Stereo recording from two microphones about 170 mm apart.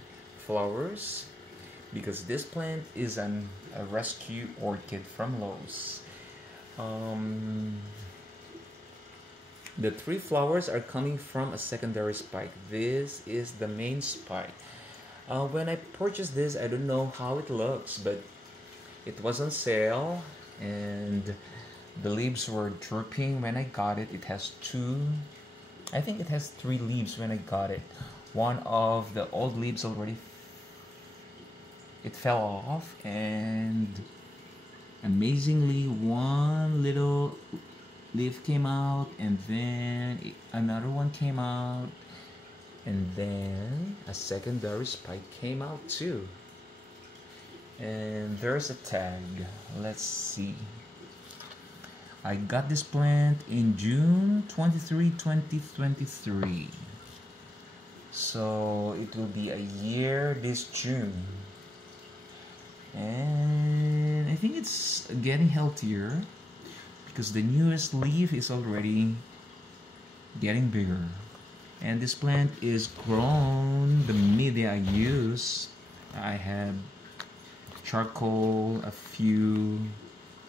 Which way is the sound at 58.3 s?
15° right (ahead or behind).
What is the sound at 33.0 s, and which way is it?
Mantra, 10° left (ahead or behind).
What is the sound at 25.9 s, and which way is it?
Speech, 15° left (ahead or behind).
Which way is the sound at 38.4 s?
5° left (ahead or behind).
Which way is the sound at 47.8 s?
Centre (ahead or behind).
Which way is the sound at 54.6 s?
10° right (ahead or behind).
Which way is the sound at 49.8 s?
15° right (ahead or behind).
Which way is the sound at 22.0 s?
10° left (ahead or behind).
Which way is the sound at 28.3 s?
15° left (ahead or behind).